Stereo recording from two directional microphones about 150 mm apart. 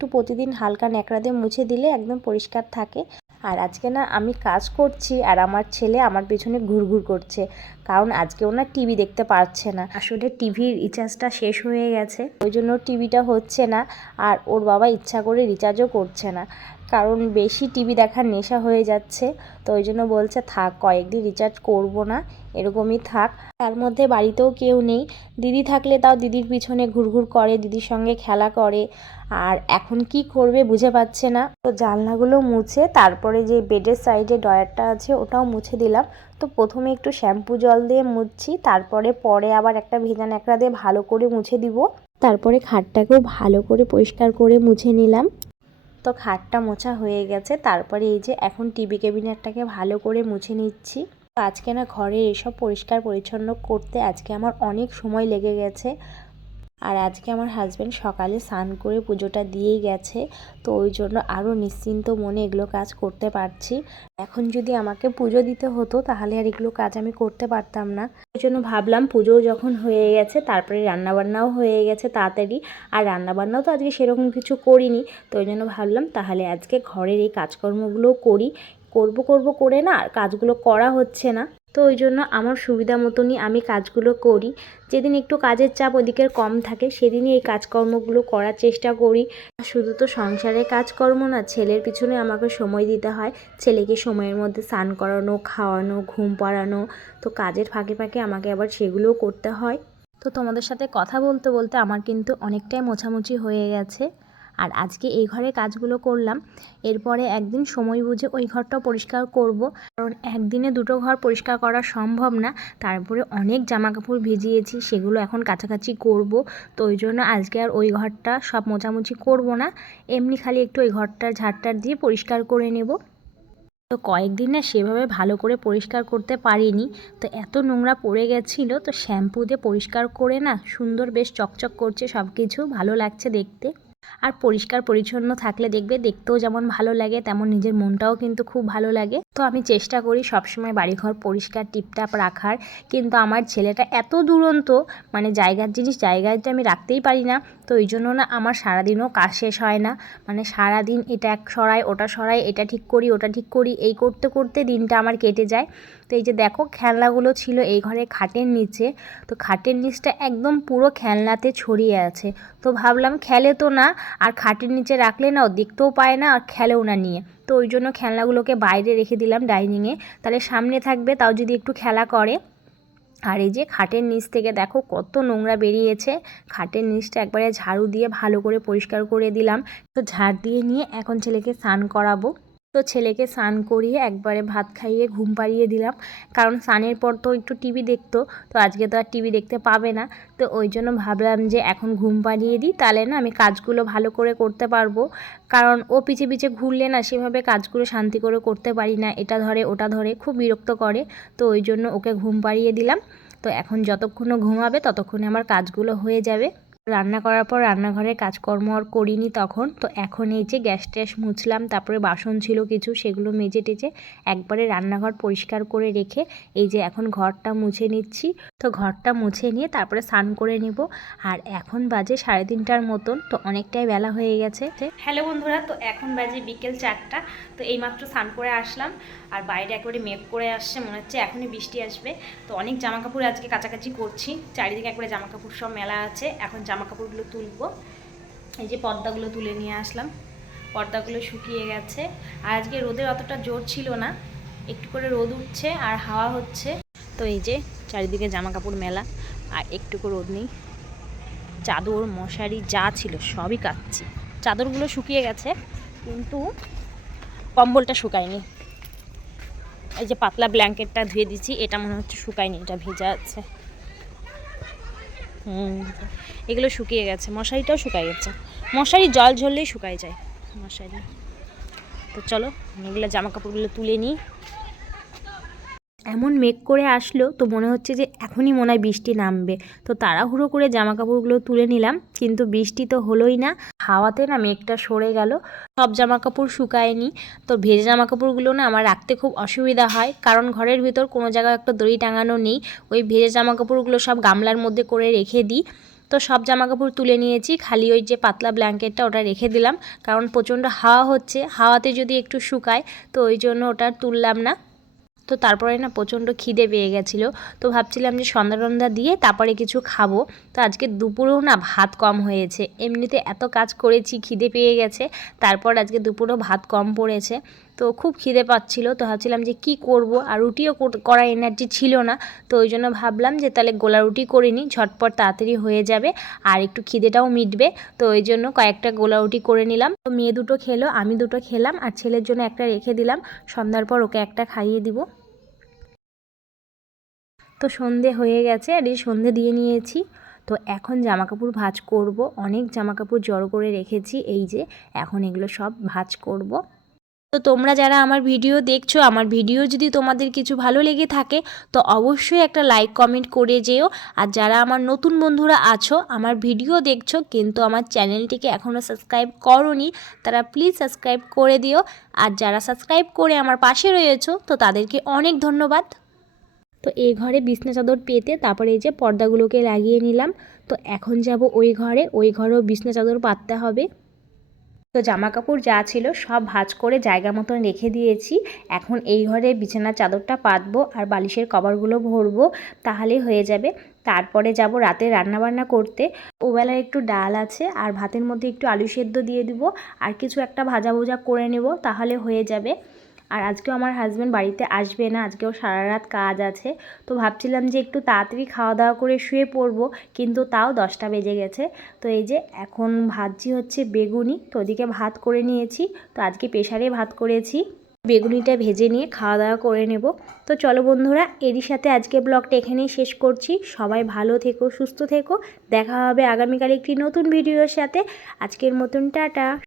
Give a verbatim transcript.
একটু প্রতিদিন হালকা ন্যাকড়া দিয়ে মুছে দিলে একদম পরিষ্কার থাকে। আর আজকে না আমি কাজ করছি আর আমার ছেলে আমার পেছনে ঘুরঘুর করছে, কারণ আজকে ওনার টিভি দেখতে পারছে না। আসলে টিভির রিচার্জটা শেষ হয়ে গেছে, ওই জন্য টিভিটা হচ্ছে না। আর ওর বাবা ইচ্ছা করে রিচার্জও করছে না, কারণ বেশি টিভি দেখার নেশা হয়ে যাচ্ছে। তো ওই জন্য বলছে থাক, কয়েকদিন রিচার্জ করব না, এরকমই থাক। তার মধ্যে বাড়িতেও কেউ নেই, দিদি থাকলে তাও দিদির পিছনে ঘুরঘুর করে, দিদির সঙ্গে খেলা করে। আর এখন কি করবে বুঝে পাচ্ছে না। তো জানলাগুলো মুছে তারপরে যে বেডের সাইডে ডয়ারটা আছে ওটাও মুছে দিলাম। তো প্রথমে একটু শ্যাম্পু জল দিয়ে মুছছি, তারপরে পরে আবার একটা ভেজা ন্যাকড়া দিয়ে ভালো করে মুছে দিব। তারপরে খাটটাকেও ভালো করে পরিষ্কার করে মুছে নিলাম। তো খাটটা মোছা হয়ে গেছে, তারপরে এই যে এখন টিভি ক্যাবিনেটটাকে ভালো করে মুছে নিচ্ছি। তো আজকে না ঘরে এসব পরিষ্কার পরিচ্ছন্ন করতে আজকে আমার অনেক সময় লেগে গেছে। আর আজকে আমার হাজব্যান্ড সকালে স্নান করে পুজোটা দিয়েই গেছে, তো ওই জন্য আরও নিশ্চিন্ত মনে এগুলো কাজ করতে পারছি। এখন যদি আমাকে পুজো দিতে হতো তাহলে আর এগুলো কাজ আমি করতে পারতাম না। ওই জন্য ভাবলাম পুজোও যখন হয়ে গেছে, তারপরে রান্নাবান্নাও হয়ে গেছে তাড়াতাড়ি, আর রান্নাবান্নাও তো আজকে সেরকম কিছু করিনি, তো ওই জন্য ভাবলাম তাহলে আজকে ঘরের এই কাজকর্মগুলোও করি। করব করব করে না আর কাজগুলো করা হচ্ছে না। তো ওই জন্য আমার সুবিধা মতনই আমি কাজগুলো করি। যেদিন একটু কাজের চাপ ওদিকের কম থাকে সেদিনই এই কাজকর্মগুলো করার চেষ্টা করি। শুধু তো সংসারের কাজকর্ম না, ছেলের পিছনে আমাকে সময় দিতে হয়। ছেলেকে সময়ের মধ্যে স্নান করানো, খাওয়ানো, ঘুম পাড়ানো, তো কাজের ফাঁকে ফাঁকে আমাকে আবার সেগুলোও করতে হয়। তো তোমাদের সাথে কথা বলতে বলতে আমার কিন্তু অনেকটাই মোছামুছি হয়ে গেছে। আর আজকে এই ঘরে কাজগুলো করলাম, এরপরে একদিন সময় বুঝে ওই ঘরটাও পরিষ্কার করব, কারণ একদিনে দুটো ঘর পরিষ্কার করা সম্ভব না। তারপরে অনেক জামা কাপড় ভিজিয়েছি, সেগুলো এখন কাছাকাছি করব। তো ওই জন্য আজকে আর ওই ঘরটা সব মোছামুছি করব না, এমনি খালি একটু ওই ঘরটা ঝাড়টার দিয়ে পরিষ্কার করে নেব। তো কয়েকদিন না সেভাবে ভালো করে পরিষ্কার করতে পারিনি, তো এত নোংরা পড়ে গেছিলো, তো শ্যাম্পু দিয়ে পরিষ্কার করে না সুন্দর বেশ চকচক করছে, সব কিছু ভালো লাগছে দেখতে। আর পরিষ্কার পরিচ্ছন্ন থাকলে দেখবে দেখতেও যেমন ভালো লাগে, তেমন নিজের মনটাও কিন্তু খুব ভালো লাগে। তো আমি চেষ্টা করি সবসময় বাড়িঘর পরিষ্কার টিপটাপ রাখার, কিন্তু আমার ছেলেটা এত দুরন্ত, মানে জায়গার জিনিস জায়গায় তো আমি রাখতেই পারি না। তো ওই জন্য না আমার সারাদিনও কাজ শেষ হয় না, মানে সারাদিন এটা এক সরাই ওটা সরাই, এটা ঠিক করি ওটা ঠিক করি, এই করতে করতে দিনটা আমার কেটে যায়। তো এই যে দেখো খেলনাগুলো ছিল এই ঘরে খাটের নিচে, তো খাটের নিচটা একদম পুরো খেলনাতে ছড়িয়ে আছে। তো ভাবলাম খেলে তো না, আর খাটের নিচে রাখলে না ও দেখতেও পায় না আর খেলেও না নিয়ে। তো ওই জন্য খেলনাগুলোকে বাইরে রেখে দিলাম ডাইনিংয়ে, তাহলে সামনে থাকবে, তাও যদি একটু খেলা করে। আর এই যে খাটের নিচ থেকে দেখো কত নোংরা বেরিয়েছে, খাটের নিচটা একবারে ঝাড়ু দিয়ে ভালো করে পরিষ্কার করে দিলাম। তো ঝাড় দিয়ে নিয়ে এখন ছেলেকে স্নান করাবো। তো ছেলেকে স্নান করিয়ে একবারে ভাত খাইয়ে ঘুম পাড়িয়ে দিলাম, কারণ স্নানের পর তো একটু টিভি দেখতো, তো আজকে তো আর টিভি দেখতে পাবে না। তো ওই জন্য ভাবলাম যে এখন ঘুম পাড়িয়ে দিই, তাহলে না আমি কাজগুলো ভালো করে করতে পারবো। কারণ ও পিছে পিছে ঘুরলে না সেভাবে কাজগুলো শান্তি করে করতে পারি না, এটা ধরে ওটা ধরে, খুব বিরক্ত করে। তো ওই জন্য ওকে ঘুম পাড়িয়ে দিলাম। তো এখন যতক্ষণ ঘুমাবে ততক্ষণে আমার কাজগুলো হয়ে যাবে। রান্না করার পর রান্নাঘরের কাজকর্ম আর করিনি তখন। তো এখন এই যে গ্যাস ট্যাস মুছলাম, তারপরে বাসন ছিল কিছু সেগুলো মেজে টেজে একবারে রান্নাঘর পরিষ্কার করে রেখে এই যে এখন ঘরটা মুছে নিচ্ছি। তো ঘরটা মুছে নিয়ে তারপরে স্নান করে নেব। আর এখন বাজে সাড়ে তিনটার মতন, তো অনেকটাই বেলা হয়ে গেছে। হ্যালো বন্ধুরা, তো এখন বাজে বিকেল চারটা। তো এইমাত্র স্নান করে আসলাম, আর বাইরে একেবারে মেঘ করে আসছে, মনে হচ্ছে এখনই বৃষ্টি আসবে। তো অনেক জামা কাপড় আজকে কাছাকাছি করছি, চারিদিকে একবারে জামা কাপড় সব মেলা আছে। এখন জামা কাপড়গুলো তুলবো। এই যে পর্দাগুলো তুলে নিয়ে আসলাম, পর্দাগুলো শুকিয়ে গেছে। আর আজকে রোদের অতটা জোর ছিল না, একটু করে রোদ উঠছে আর হাওয়া হচ্ছে। তো এই যে চারিদিকে জামা কাপড় মেলা, আর একটুকু রোদ নেই। চাদর মশারি যা ছিল সবই কাচ্ছি। চাদরগুলো শুকিয়ে গেছে কিন্তু কম্বলটা শুকায়নি। এই যে পাতলা ব্ল্যাঙ্কেটটা ধুয়ে দিচ্ছি, এটা মনে হচ্ছে শুকায়নি, এটা ভেজা আছে। হুম এগুলো শুকিয়ে গেছে, মশারিটাও শুকায় গেছে। মশারি জল ঝরলেই শুকায় যায় মশারি। তো চলো এগুলো জামা কাপড়গুলো তুলে নিই। এমন মেঘ করে আসলো তো মনে হচ্ছে যে এখনই মনে হয় বৃষ্টি নামবে। তো তাড়াহুড়ো করে জামা কাপড়গুলো তুলে নিলাম, কিন্তু বৃষ্টি তো হলোই না। হাওয়াতে না মেঘটা সরে গেল, সব জামা কাপড় শুকায়নি। তো ভেজা জামা কাপড়গুলো না আমার রাখতে খুব অসুবিধা হয়, কারণ ঘরের ভিতর কোনো জায়গায় একটা দড়ি টাঙানো নেই। ওই ভেজা জামা কাপড়গুলো সব গামলার মধ্যে করে রেখে দিই। তো সব জামা কাপড় তুলে নিয়েছি, খালি ওই যে পাতলা ব্ল্যাঙ্কেটটা ওটা রেখে দিলাম, কারণ প্রচণ্ড হাওয়া হচ্ছে, হাওয়াতে যদি একটু শুকায় তো ওই জন্য ওটা তুললাম না। তো তারপরে না প্রচণ্ড খিদে পেয়ে গেছিলো, তো ভাবছিলাম যে সন্ধ্যা টন্ধা দিয়ে তারপরে কিছু খাবো। তো আজকে দুপুরেও না ভাত কম হয়েছে, এমনিতে এত কাজ করেছি খিদে পেয়ে গেছে, তারপর আজকে দুপুরেও ভাত কম পড়েছে। তো খুব খিদে পাচ্ছিল, তো ভাবছিলাম যে কি করব, আর রুটিও করার এনার্জি ছিল না। তো ওই জন্য ভাবলাম যে তাহলে গোলা রুটি করে নিই, ঝটপট তাড়াতাড়ি হয়ে যাবে আর একটু খিদেটাও মিটবে। তো ওই জন্য কয়েকটা গোলা রুটি করে নিলাম। তো মেয়ে দুটো খেলো, আমি দুটো খেলাম, আর ছেলের জন্য একটা রেখে দিলাম, সন্ধ্যার পর ওকে একটা খাইয়ে দিব। তো সন্ধে হয়ে গেছে, আর এই সন্ধে দিয়ে নিয়েছি। তো এখন জামাকাপড় ভাঁজ করব। অনেক জামাকাপড় জড়ো করে রেখেছি, এই যে এখন এগুলো সব ভাঁজ করব। তো তোমরা যারা আমার ভিডিও দেখছো, আমার ভিডিও যদি তোমাদের কিছু ভালো লেগে থাকে তো অবশ্যই একটা লাইক কমেন্ট করে যেও। আর যারা আমার নতুন বন্ধুরা আছো, আমার ভিডিও দেখছো কিন্তু আমার চ্যানেলটিকে এখনও সাবস্ক্রাইব করোনি, তারা প্লিজ সাবস্ক্রাইব করে দিও। আর যারা সাবস্ক্রাইব করে আমার পাশে রয়েছো তো তাদেরকে অনেক ধন্যবাদ। তো এই ঘরে বিছনা চাদর পেতে তারপরে এই যে পর্দাগুলোকে লাগিয়ে নিলাম। তো এখন যাব ওই ঘরে, ওই ঘরেও বিছনা চাদর পাততে হবে। তো জামা কাপড় যা ছিল সব ভাঁজ করে জায়গা মতন রেখে দিয়েছি। এখন এই ঘরে বিছানার চাদরটা পাতবো আর বালিশের কভারগুলো ভরবো, তাহলেই হয়ে যাবে। তারপরে যাব রাতে রান্নাবান্না করতে। ওবেলার একটু ডাল আছে, আর ভাতের মধ্যে একটু আলু সেদ্ধ দিয়ে দিব, আর কিছু একটা ভাজা ভুজা করে নেব, তাহলে হয়ে যাবে। আর আজকেও আমার হাজব্যান্ড বাড়িতে আসবে না, আজকেও সারা রাত কাজ আছে। তো ভাবছিলাম যে একটু তাড়াতাড়ি খাওয়া দাওয়া করে শুয়ে পড়বো, কিন্তু তাও দশটা বেজে গেছে। তো এই যে এখন ভাজি হচ্ছে বেগুনি, তো ওদিকে ভাত করে নিয়েছি। তো আজকে প্রেসারে ভাত করেছি, বেগুনিটা ভেজে নিয়ে খাওয়া দাওয়া করে নেব। তো চলো বন্ধুরা, এরই সাথে আজকে ব্লগটা এখানেই শেষ করছি। সবাই ভালো থেকো, সুস্থ থেকো, দেখা হবে আগামীকাল একটি নতুন ভিডিওর সাথে। আজকের মতন টাটা।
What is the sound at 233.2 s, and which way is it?
A woman's voice, centre (ahead or behind).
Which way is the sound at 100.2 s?
35° right (ahead or behind).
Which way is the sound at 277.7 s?
15° right (ahead or behind).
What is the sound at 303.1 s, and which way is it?
A woman's voice, 20° right (ahead or behind).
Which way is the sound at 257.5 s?
15° left (ahead or behind).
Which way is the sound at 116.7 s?
15° right (ahead or behind).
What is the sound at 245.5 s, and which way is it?
A woman's voice, centre (ahead or behind).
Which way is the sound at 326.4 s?
20° right (ahead or behind).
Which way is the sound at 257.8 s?
25° left (ahead or behind).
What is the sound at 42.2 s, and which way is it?
A woman's voice, 25° right (ahead or behind).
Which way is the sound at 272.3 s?
10° left (ahead or behind).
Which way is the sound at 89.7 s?
20° right (ahead or behind).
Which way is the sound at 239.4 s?
15° right (ahead or behind).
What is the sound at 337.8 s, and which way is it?
Speech, centre (ahead or behind).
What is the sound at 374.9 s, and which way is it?
A woman's voice, 20° right (ahead or behind).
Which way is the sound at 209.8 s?
20° right (ahead or behind).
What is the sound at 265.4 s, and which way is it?
Speech, 5° left (ahead or behind).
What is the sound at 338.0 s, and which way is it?
A woman's voice, 20° right (ahead or behind).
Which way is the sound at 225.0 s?
5° left (ahead or behind).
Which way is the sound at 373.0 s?
20° right (ahead or behind).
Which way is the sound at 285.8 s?
30° right (ahead or behind).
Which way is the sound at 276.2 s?
5° right (ahead or behind).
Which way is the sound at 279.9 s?
10° right (ahead or behind).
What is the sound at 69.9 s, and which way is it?
A woman's voice, 10° right (ahead or behind).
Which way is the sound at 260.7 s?
15° left (ahead or behind).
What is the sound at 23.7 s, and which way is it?
A woman's voice, 30° right (ahead or behind).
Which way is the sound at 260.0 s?
5° left (ahead or behind).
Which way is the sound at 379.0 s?
20° right (ahead or behind).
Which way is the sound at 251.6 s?
5° left (ahead or behind).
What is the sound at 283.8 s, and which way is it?
Speech, 25° right (ahead or behind).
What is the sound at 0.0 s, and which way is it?
A woman's voice, 20° right (ahead or behind).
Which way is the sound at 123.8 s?
35° right (ahead or behind).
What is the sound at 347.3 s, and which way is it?
A woman's voice, 25° right (ahead or behind).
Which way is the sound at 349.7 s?
25° right (ahead or behind).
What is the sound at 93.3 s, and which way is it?
A woman's voice, 20° right (ahead or behind).